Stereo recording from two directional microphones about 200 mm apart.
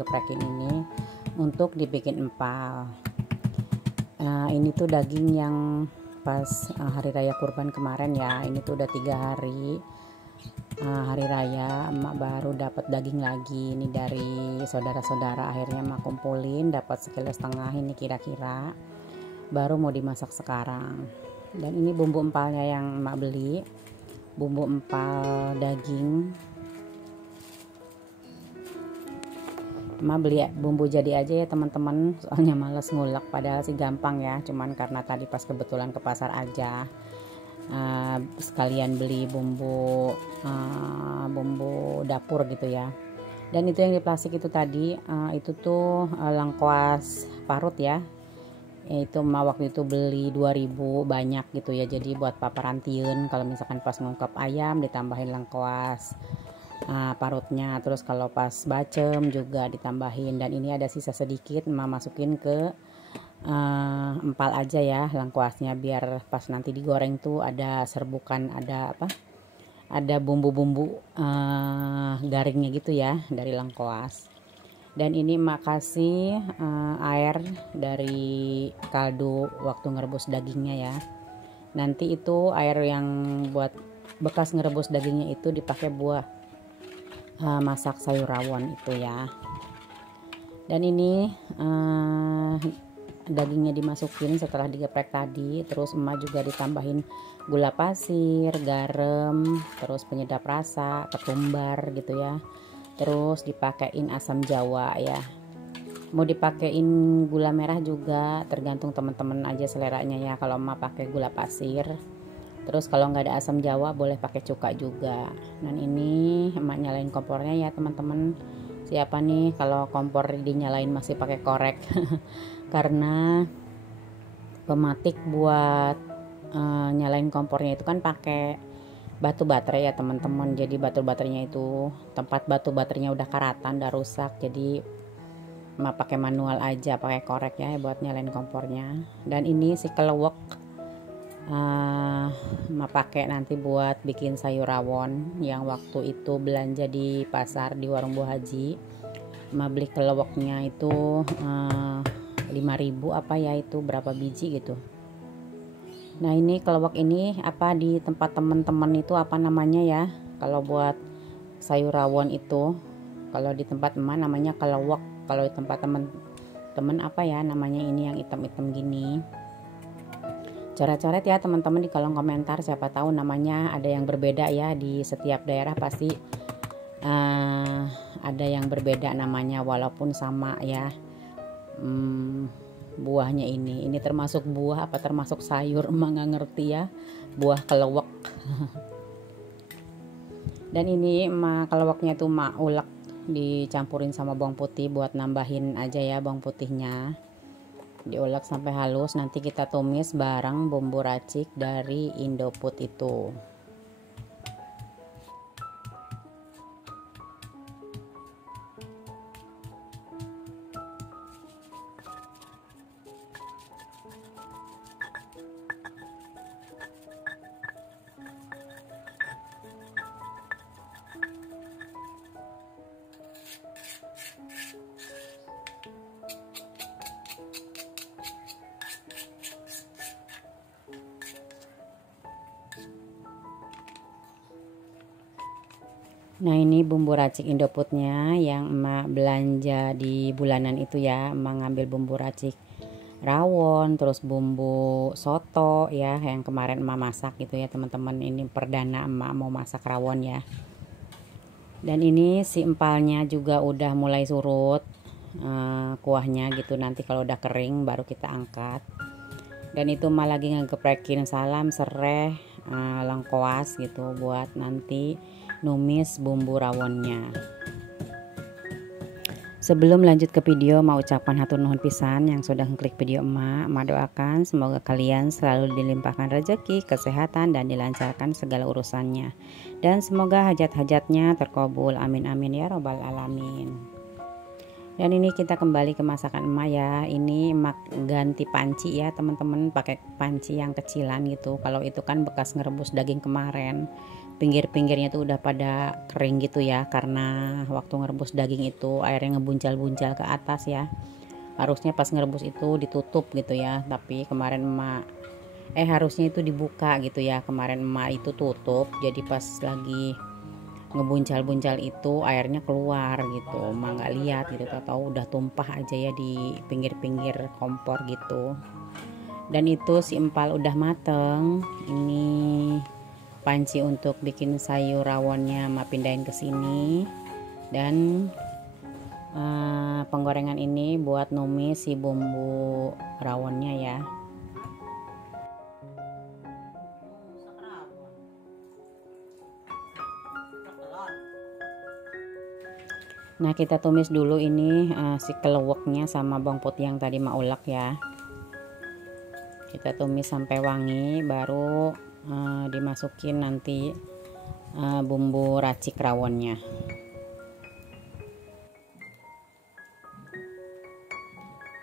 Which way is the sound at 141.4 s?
30° right (ahead or behind).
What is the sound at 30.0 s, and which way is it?
Speech, 20° right (ahead or behind).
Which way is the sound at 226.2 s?
10° left (ahead or behind).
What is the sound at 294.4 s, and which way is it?
Speech, 35° right (ahead or behind).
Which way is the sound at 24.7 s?
20° right (ahead or behind).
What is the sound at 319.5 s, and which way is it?
Speech, 35° right (ahead or behind).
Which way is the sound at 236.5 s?
30° right (ahead or behind).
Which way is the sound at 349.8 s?
30° right (ahead or behind).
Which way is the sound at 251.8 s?
30° right (ahead or behind).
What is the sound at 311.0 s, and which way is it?
Speech, 35° right (ahead or behind).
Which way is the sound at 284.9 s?
30° right (ahead or behind).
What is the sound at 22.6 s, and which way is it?
Speech, 20° right (ahead or behind).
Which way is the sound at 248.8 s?
30° right (ahead or behind).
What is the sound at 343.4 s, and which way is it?
Speech, 30° right (ahead or behind).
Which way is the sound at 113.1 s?
25° right (ahead or behind).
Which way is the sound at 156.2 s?
25° right (ahead or behind).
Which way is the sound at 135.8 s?
25° right (ahead or behind).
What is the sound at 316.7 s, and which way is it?
Speech, 35° right (ahead or behind).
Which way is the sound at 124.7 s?
25° right (ahead or behind).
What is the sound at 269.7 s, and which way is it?
Speech, 40° right (ahead or behind).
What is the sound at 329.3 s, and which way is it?
Speech, 25° right (ahead or behind).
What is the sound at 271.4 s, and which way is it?
Speech, 35° right (ahead or behind).